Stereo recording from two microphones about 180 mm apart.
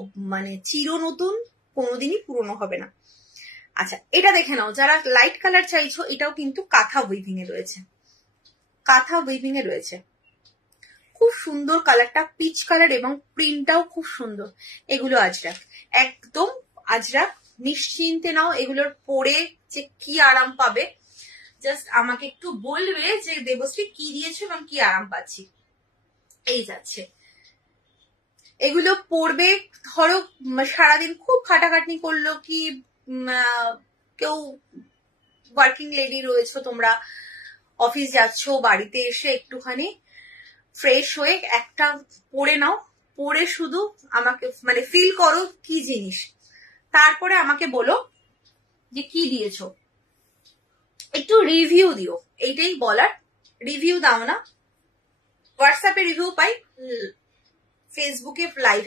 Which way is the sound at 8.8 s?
15° right (ahead or behind).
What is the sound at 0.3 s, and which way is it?
Speech, 15° right (ahead or behind).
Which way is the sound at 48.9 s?
10° left (ahead or behind).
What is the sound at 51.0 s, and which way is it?
Speech, centre (ahead or behind).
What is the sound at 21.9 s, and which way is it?
Speech, 10° right (ahead or behind).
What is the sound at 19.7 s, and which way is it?
Speech, 15° right (ahead or behind).